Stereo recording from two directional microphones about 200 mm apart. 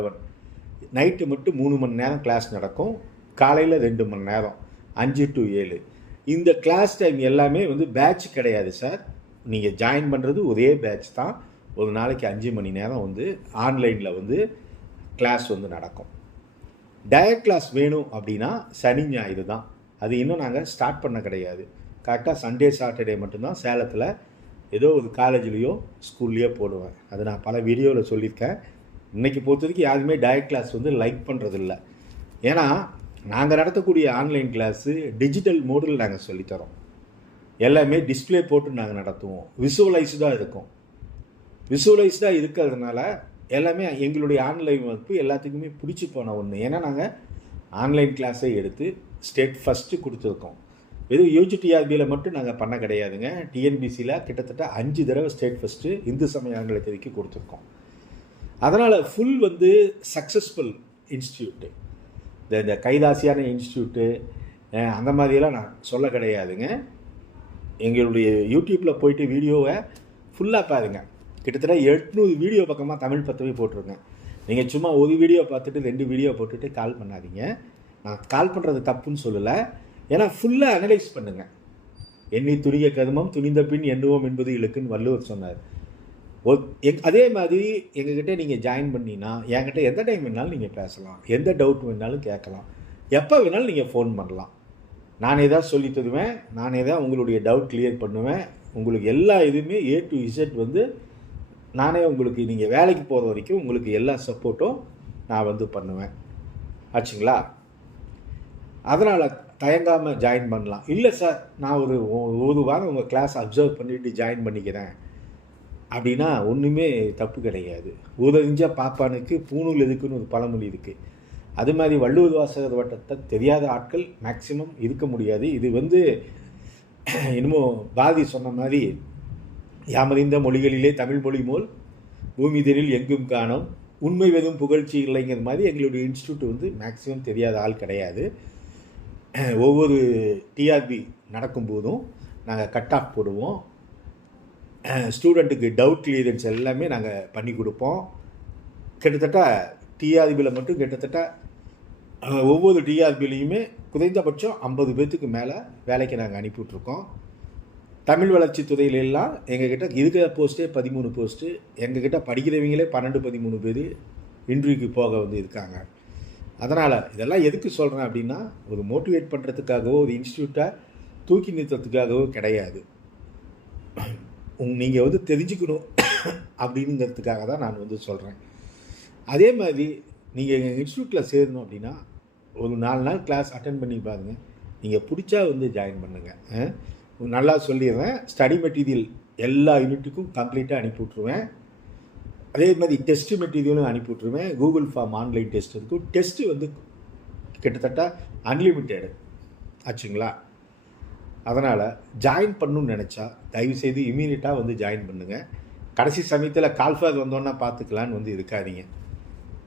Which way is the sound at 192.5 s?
30° right (ahead or behind).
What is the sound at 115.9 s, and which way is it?
A man's voice, 35° right (ahead or behind).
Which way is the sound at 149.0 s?
35° right (ahead or behind).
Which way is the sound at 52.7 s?
45° right (ahead or behind).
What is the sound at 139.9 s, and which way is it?
A man's voice, 30° right (ahead or behind).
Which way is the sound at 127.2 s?
35° right (ahead or behind).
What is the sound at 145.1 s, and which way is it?
A man's voice, 35° right (ahead or behind).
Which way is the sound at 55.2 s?
30° right (ahead or behind).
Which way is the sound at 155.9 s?
5° left (ahead or behind).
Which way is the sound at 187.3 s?
35° right (ahead or behind).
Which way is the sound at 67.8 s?
35° right (ahead or behind).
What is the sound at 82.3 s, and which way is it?
A man's voice, 30° right (ahead or behind).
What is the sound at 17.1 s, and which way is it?
A man's voice, 35° right (ahead or behind).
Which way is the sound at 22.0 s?
30° right (ahead or behind).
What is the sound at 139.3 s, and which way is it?
Speech, 35° right (ahead or behind).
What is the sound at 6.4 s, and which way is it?
A man's voice, 30° right (ahead or behind).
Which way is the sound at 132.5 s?
35° right (ahead or behind).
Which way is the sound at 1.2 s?
45° right (ahead or behind).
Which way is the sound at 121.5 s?
30° right (ahead or behind).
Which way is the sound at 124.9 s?
30° right (ahead or behind).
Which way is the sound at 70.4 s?
25° right (ahead or behind).